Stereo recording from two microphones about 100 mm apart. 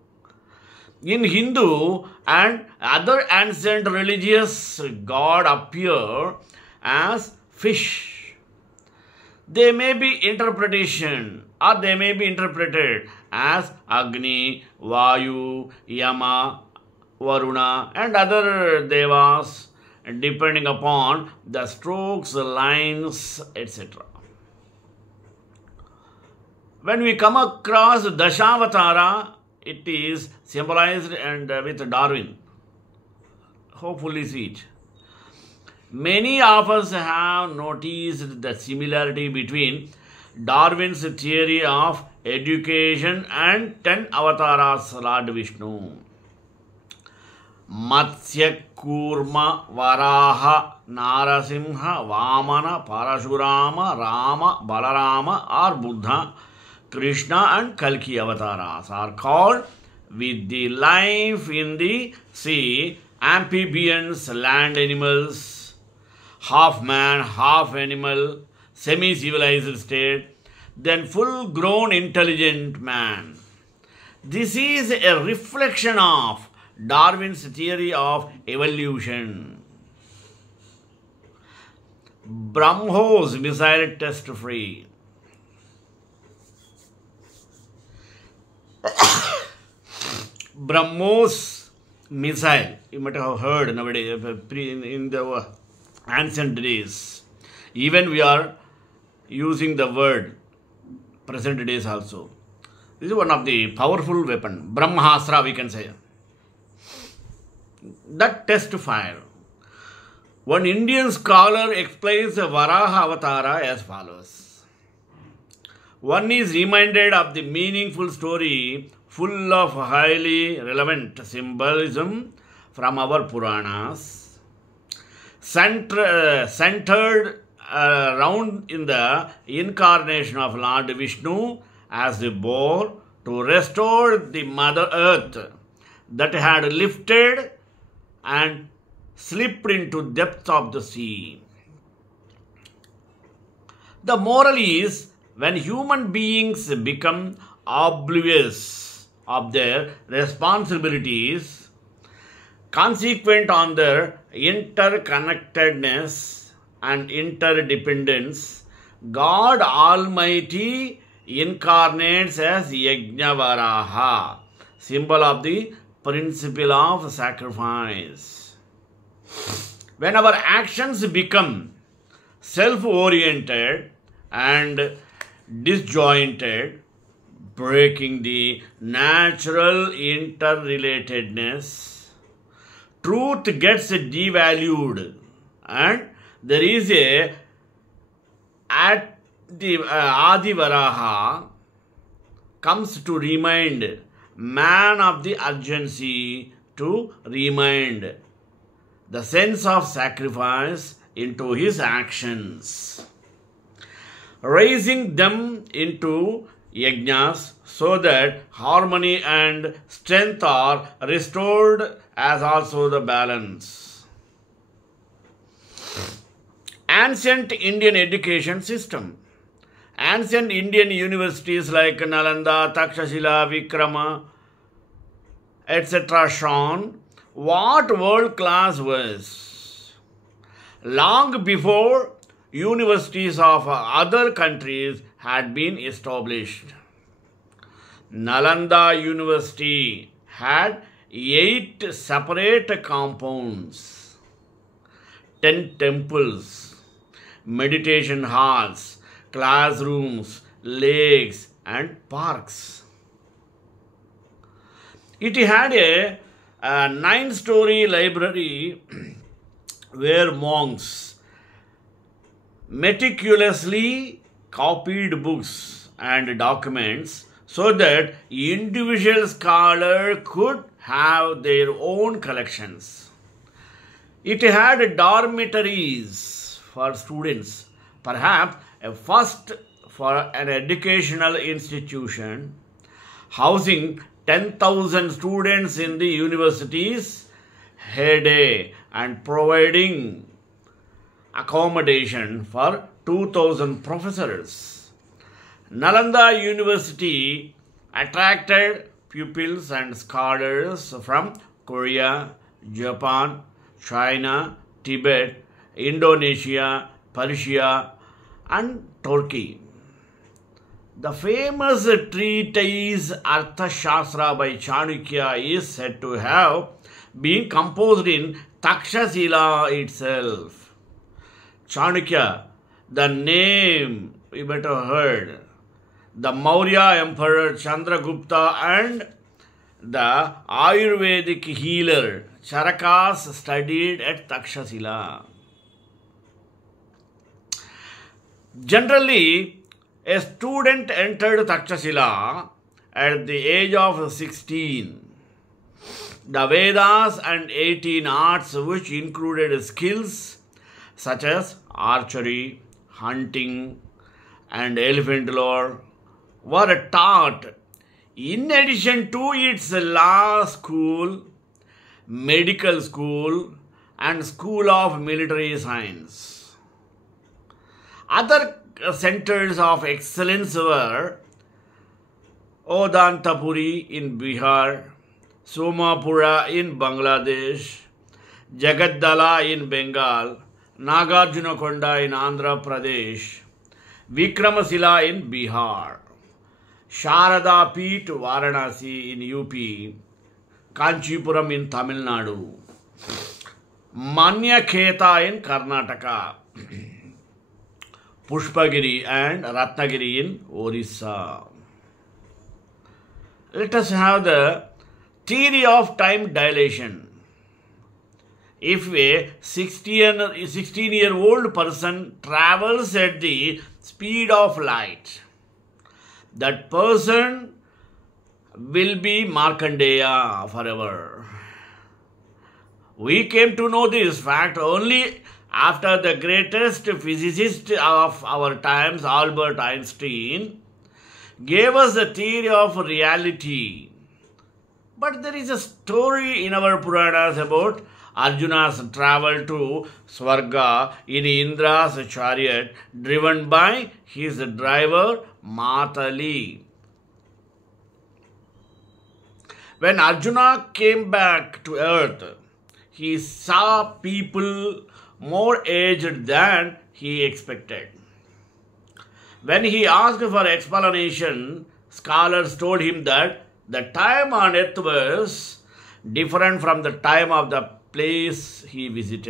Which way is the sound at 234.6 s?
Centre (ahead or behind).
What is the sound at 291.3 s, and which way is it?
A man's voice, 10° right (ahead or behind).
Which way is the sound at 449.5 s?
Centre (ahead or behind).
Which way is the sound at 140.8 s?
5° right (ahead or behind).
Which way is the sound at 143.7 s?
Centre (ahead or behind).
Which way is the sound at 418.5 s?
10° right (ahead or behind).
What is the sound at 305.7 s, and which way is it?
Speech, 10° right (ahead or behind).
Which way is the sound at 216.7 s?
5° right (ahead or behind).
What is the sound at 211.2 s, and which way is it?
A man's voice, 5° right (ahead or behind).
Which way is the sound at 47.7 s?
5° right (ahead or behind).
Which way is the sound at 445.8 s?
Centre (ahead or behind).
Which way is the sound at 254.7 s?
5° right (ahead or behind).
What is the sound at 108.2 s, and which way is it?
A man's voice, 5° right (ahead or behind).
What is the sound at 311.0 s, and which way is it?
Speech, 10° right (ahead or behind).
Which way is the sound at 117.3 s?
5° right (ahead or behind).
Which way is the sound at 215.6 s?
5° right (ahead or behind).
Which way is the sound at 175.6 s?
10° right (ahead or behind).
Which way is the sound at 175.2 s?
15° left (ahead or behind).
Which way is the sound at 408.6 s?
5° right (ahead or behind).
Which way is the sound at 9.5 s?
10° right (ahead or behind).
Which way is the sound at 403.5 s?
5° right (ahead or behind).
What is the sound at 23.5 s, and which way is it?
Speech, 5° right (ahead or behind).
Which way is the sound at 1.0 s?
10° right (ahead or behind).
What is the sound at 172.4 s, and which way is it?
Speech, 10° right (ahead or behind).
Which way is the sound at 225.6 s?
Centre (ahead or behind).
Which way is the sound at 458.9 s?
5° right (ahead or behind).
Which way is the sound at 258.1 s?
5° right (ahead or behind).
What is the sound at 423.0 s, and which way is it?
A man's voice, 5° right (ahead or behind).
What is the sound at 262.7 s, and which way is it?
A man's voice, 5° right (ahead or behind).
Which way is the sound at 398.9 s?
5° right (ahead or behind).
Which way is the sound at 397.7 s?
10° right (ahead or behind).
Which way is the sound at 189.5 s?
10° right (ahead or behind).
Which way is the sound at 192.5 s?
15° right (ahead or behind).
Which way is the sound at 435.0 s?
5° right (ahead or behind).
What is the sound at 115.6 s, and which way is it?
Speech, 5° right (ahead or behind).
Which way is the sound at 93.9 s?
10° right (ahead or behind).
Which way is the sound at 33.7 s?
10° right (ahead or behind).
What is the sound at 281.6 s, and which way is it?
Speech, 15° right (ahead or behind).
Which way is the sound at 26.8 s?
10° right (ahead or behind).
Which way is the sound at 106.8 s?
5° right (ahead or behind).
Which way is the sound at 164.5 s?
15° right (ahead or behind).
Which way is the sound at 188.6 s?
15° right (ahead or behind).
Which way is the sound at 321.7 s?
10° right (ahead or behind).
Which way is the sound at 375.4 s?
Centre (ahead or behind).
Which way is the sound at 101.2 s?
Centre (ahead or behind).